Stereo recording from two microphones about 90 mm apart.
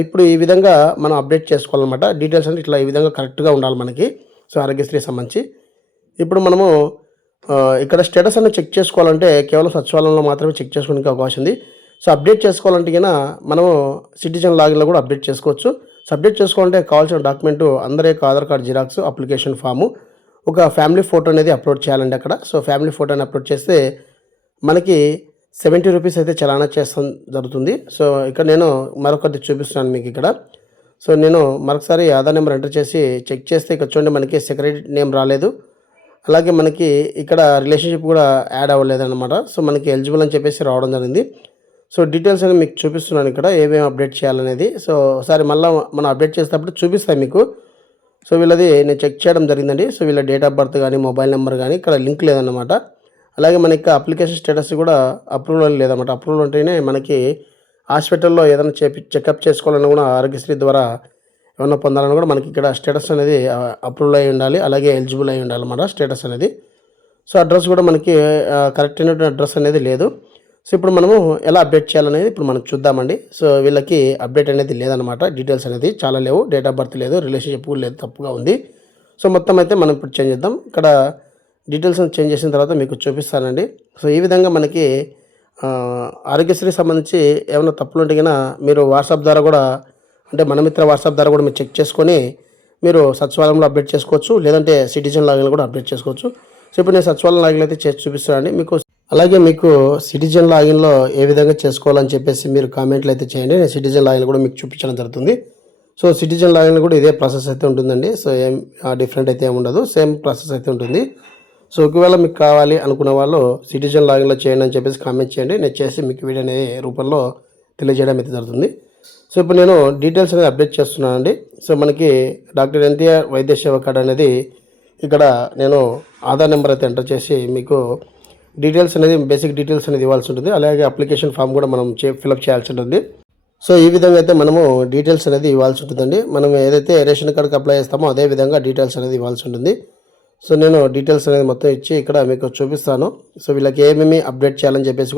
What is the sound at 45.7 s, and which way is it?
A man's voice, 20° left (ahead or behind).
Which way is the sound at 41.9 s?
25° left (ahead or behind).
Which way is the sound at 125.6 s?
25° left (ahead or behind).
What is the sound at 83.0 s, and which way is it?
Speech, 30° left (ahead or behind).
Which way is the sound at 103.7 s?
35° left (ahead or behind).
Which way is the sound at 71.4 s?
35° left (ahead or behind).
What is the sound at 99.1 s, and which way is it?
Speech, 45° left (ahead or behind).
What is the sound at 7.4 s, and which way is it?
Speech, 35° left (ahead or behind).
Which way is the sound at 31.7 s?
30° left (ahead or behind).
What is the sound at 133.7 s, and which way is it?
Speech, 40° left (ahead or behind).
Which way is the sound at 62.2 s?
25° left (ahead or behind).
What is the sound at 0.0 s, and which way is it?
A man's voice, 25° left (ahead or behind).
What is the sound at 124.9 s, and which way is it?
Speech, 40° left (ahead or behind).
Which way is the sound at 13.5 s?
20° left (ahead or behind).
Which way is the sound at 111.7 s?
15° left (ahead or behind).